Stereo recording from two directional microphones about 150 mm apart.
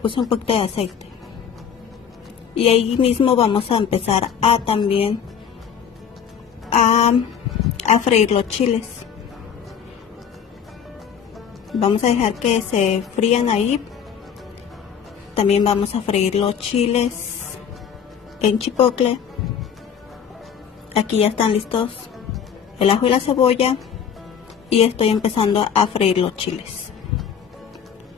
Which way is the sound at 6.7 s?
45° left (ahead or behind).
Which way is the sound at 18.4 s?
40° left (ahead or behind).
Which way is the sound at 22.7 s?
40° left (ahead or behind).